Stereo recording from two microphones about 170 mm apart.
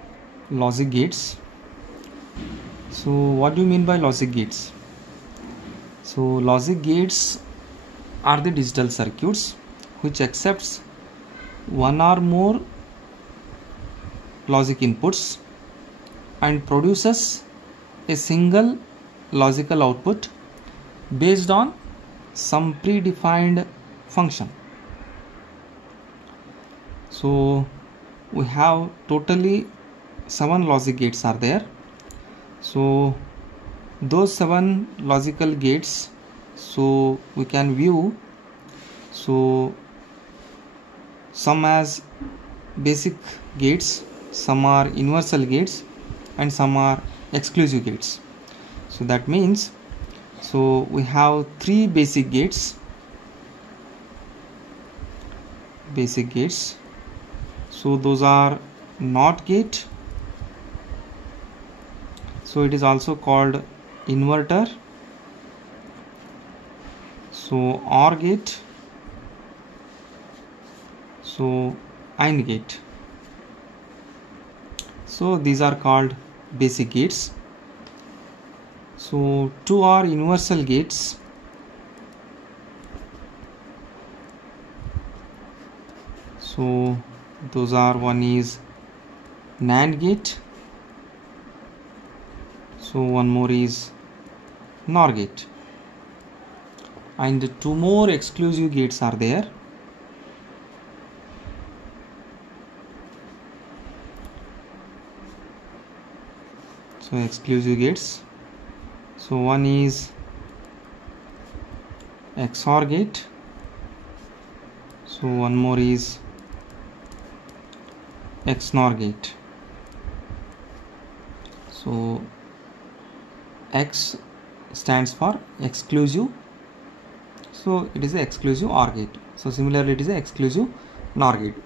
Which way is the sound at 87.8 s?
35° right (ahead or behind).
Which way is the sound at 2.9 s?
45° right (ahead or behind).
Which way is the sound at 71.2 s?
40° right (ahead or behind).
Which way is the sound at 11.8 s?
35° right (ahead or behind).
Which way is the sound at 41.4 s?
40° right (ahead or behind).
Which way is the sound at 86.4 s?
35° right (ahead or behind).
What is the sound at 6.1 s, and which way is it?
Speech, 40° right (ahead or behind).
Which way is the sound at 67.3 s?
40° right (ahead or behind).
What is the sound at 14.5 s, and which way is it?
Speech, 35° right (ahead or behind).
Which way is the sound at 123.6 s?
30° right (ahead or behind).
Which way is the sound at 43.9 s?
40° right (ahead or behind).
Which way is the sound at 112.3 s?
35° right (ahead or behind).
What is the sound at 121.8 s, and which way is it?
Speech, 35° right (ahead or behind).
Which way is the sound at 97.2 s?
30° right (ahead or behind).